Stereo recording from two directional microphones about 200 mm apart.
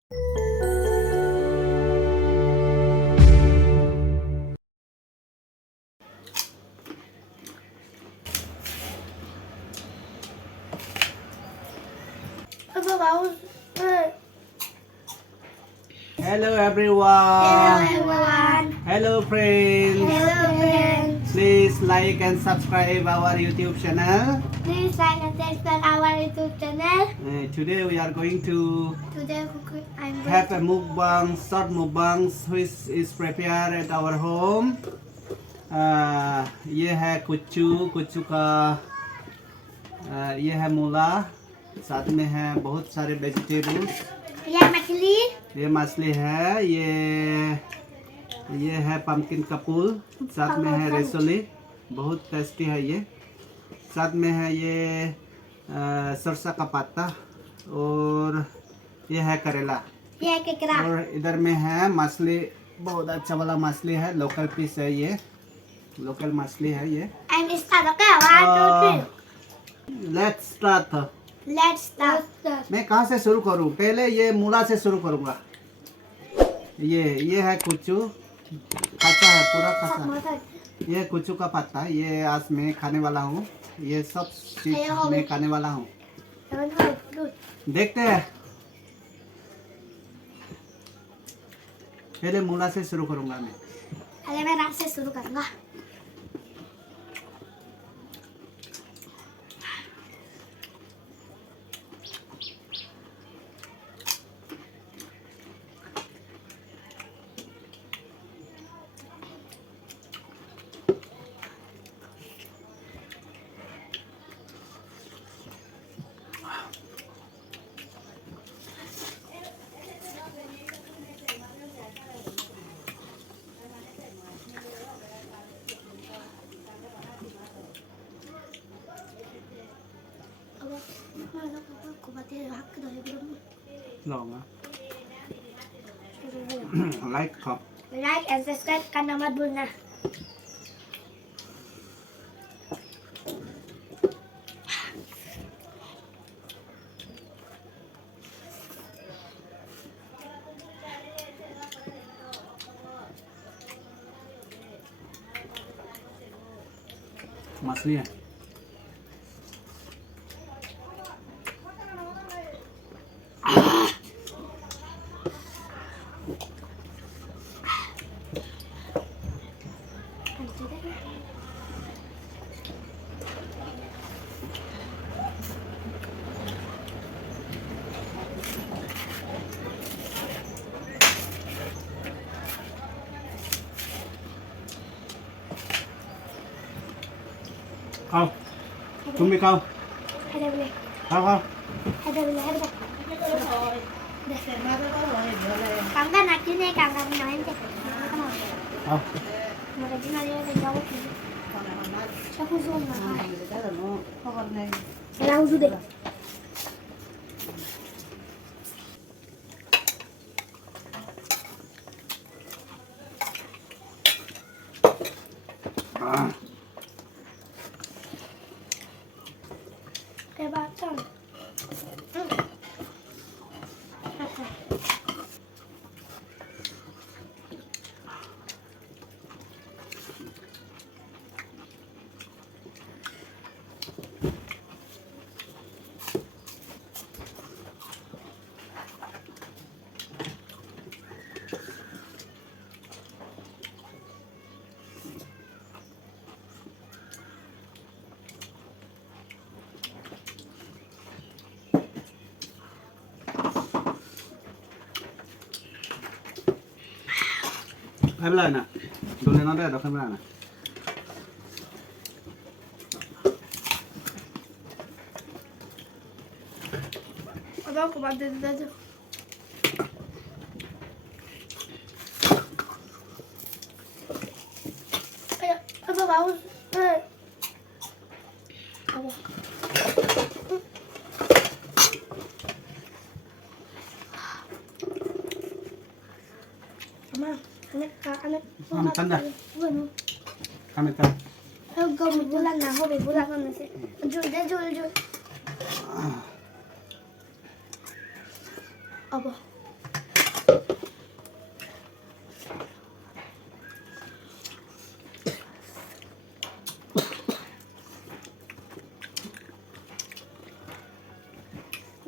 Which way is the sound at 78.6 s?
Centre (ahead or behind).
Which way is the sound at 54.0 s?
15° right (ahead or behind).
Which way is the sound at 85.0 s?
15° right (ahead or behind).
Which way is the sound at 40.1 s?
15° right (ahead or behind).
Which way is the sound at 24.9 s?
Centre (ahead or behind).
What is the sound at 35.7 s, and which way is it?
Speech, 15° right (ahead or behind).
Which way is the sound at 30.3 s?
15° right (ahead or behind).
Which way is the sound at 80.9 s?
10° right (ahead or behind).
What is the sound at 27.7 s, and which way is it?
Speech, 15° right (ahead or behind).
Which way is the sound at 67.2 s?
Centre (ahead or behind).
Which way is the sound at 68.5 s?
15° right (ahead or behind).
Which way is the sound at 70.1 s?
10° right (ahead or behind).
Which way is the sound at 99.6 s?
5° left (ahead or behind).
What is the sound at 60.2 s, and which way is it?
A child's voice, centre (ahead or behind).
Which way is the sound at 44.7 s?
Centre (ahead or behind).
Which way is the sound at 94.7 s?
15° right (ahead or behind).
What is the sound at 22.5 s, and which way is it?
Speech, 10° right (ahead or behind).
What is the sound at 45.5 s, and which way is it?
Speech, 15° right (ahead or behind).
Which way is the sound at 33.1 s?
10° right (ahead or behind).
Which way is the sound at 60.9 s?
15° right (ahead or behind).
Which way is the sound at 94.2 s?
Centre (ahead or behind).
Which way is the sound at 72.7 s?
15° right (ahead or behind).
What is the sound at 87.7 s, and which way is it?
Speech, 15° right (ahead or behind).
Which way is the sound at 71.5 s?
Centre (ahead or behind).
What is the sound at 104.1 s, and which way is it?
Scissors, 15° right (ahead or behind).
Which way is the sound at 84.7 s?
5° left (ahead or behind).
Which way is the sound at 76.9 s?
15° right (ahead or behind).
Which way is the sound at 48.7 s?
10° right (ahead or behind).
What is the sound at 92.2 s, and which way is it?
A man's voice, 15° right (ahead or behind).